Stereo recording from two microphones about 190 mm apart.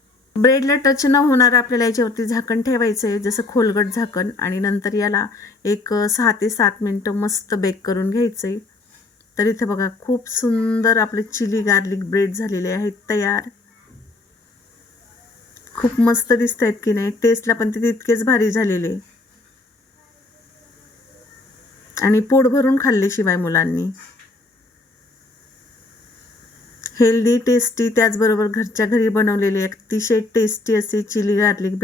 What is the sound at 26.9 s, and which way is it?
Speech, 15° left (ahead or behind).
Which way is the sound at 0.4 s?
20° left (ahead or behind).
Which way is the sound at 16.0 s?
10° left (ahead or behind).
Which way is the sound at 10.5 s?
5° left (ahead or behind).